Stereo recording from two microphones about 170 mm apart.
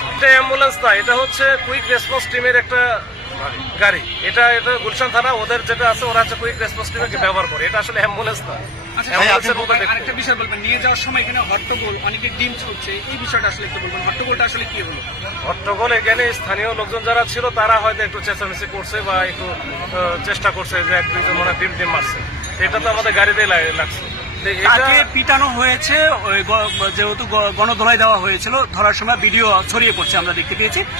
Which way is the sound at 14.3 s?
75° left (ahead or behind).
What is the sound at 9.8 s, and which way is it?
Speech, 80° left.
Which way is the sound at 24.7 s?
15° right (ahead or behind).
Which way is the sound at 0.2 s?
Centre (ahead or behind).